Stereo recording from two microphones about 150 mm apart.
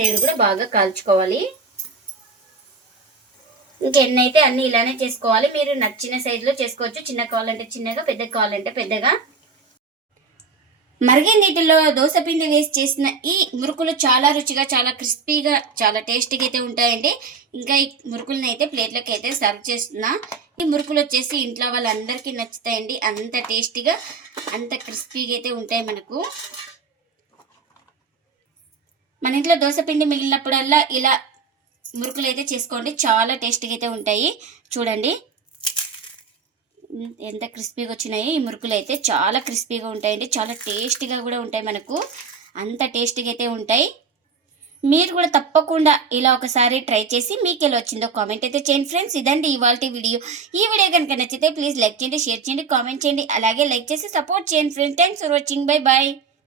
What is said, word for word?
Side కూడా బాగా కాల్చుకోవాలి. ఇంకెన్నైతే అన్ని ఇలానే చేసుకోవాలి. మీరు నచ్చిన సైజులో చేసుకోవచ్చు. చిన్న కావాలంటే చిన్నగా, పెద్ద కావాలంటే పెద్దగా. మరిగే నీటిలో దోస పిండి వేసి చేసిన ఈ మురుకులు చాలా రుచిగా, చాలా క్రిస్పీగా, చాలా టేస్టీగా అయితే ఉంటాయండి. ఇంకా ఈ మురుకులను అయితే ప్లేట్లోకి అయితే సర్వ్ చేస్తున్నా. ఈ మురుకులు వచ్చేసి ఇంట్లో వాళ్ళందరికీ నచ్చుతాయండి. అంత టేస్టీగా, అంత క్రిస్పీగా అయితే ఉంటాయి మనకు. మన ఇంట్లో దోస పిండి మిగిలినప్పుడల్లా ఇలా మురుకులు అయితే చేసుకోండి. చాలా టేస్టీగా అయితే ఉంటాయి. చూడండి ఎంత క్రిస్పీగా వచ్చినాయి. ఈ మురుకులు అయితే చాలా క్రిస్పీగా ఉంటాయండి. చాలా టేస్టీగా కూడా ఉంటాయి మనకు. అంత టేస్టీగా అయితే ఉంటాయి. మీరు కూడా తప్పకుండా ఇలా ఒకసారి ట్రై చేసి మీకు ఎలా వచ్చిందో కామెంట్ అయితే చేయండి ఫ్రెండ్స్. ఇదండి ఇవాల్టి వీడియో. ఈ వీడియో కనుక నచ్చితే ప్లీజ్ లైక్ చేయండి, షేర్ చేయండి, కామెంట్ చేయండి. అలాగే లైక్ చేసి సపోర్ట్ చేయండి friends. Thanks for watching. Bye bye.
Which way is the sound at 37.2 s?
50° right (ahead or behind).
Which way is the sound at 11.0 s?
60° right (ahead or behind).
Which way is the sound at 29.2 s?
65° right (ahead or behind).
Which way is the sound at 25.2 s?
75° right (ahead or behind).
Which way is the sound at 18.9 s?
75° right (ahead or behind).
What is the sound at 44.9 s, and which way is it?
A woman's voice, 50° right (ahead or behind).